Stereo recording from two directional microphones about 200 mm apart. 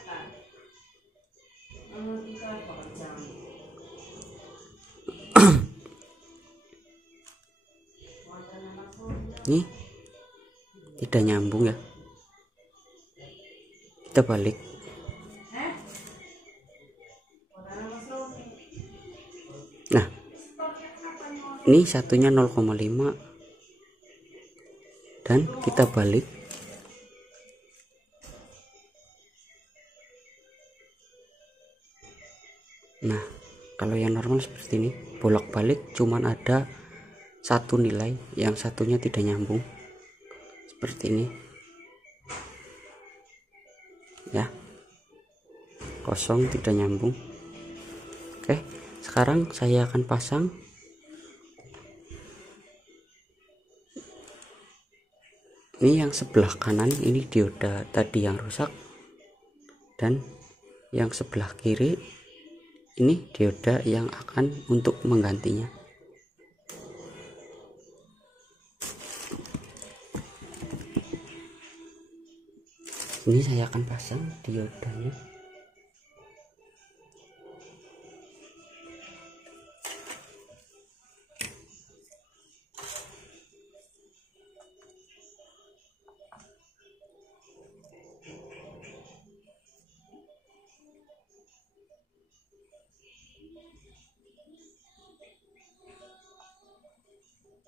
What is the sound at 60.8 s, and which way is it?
Speech, 5° right (ahead or behind).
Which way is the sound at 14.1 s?
5° right (ahead or behind).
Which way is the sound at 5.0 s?
5° right (ahead or behind).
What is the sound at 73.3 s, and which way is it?
Speech, 25° right (ahead or behind).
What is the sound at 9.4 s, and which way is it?
Speech, 15° left (ahead or behind).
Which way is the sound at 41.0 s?
5° right (ahead or behind).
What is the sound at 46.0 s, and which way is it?
Speech, 5° right (ahead or behind).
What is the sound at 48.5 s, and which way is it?
Speech, 5° right (ahead or behind).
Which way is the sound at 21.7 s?
5° right (ahead or behind).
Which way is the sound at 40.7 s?
5° right (ahead or behind).